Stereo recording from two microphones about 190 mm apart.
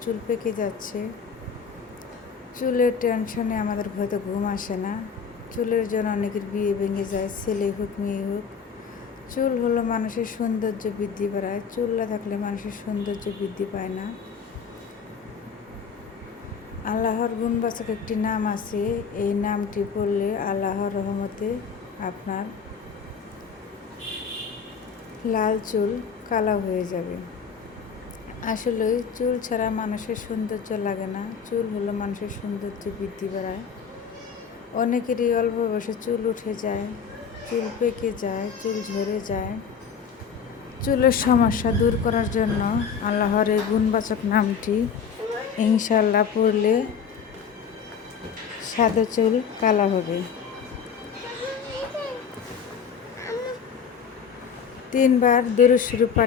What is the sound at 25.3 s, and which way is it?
A woman's voice, 45° left (ahead or behind).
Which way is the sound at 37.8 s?
40° left (ahead or behind).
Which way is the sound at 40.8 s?
50° left (ahead or behind).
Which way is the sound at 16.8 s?
45° left (ahead or behind).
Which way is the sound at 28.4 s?
45° left (ahead or behind).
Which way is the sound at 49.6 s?
45° left (ahead or behind).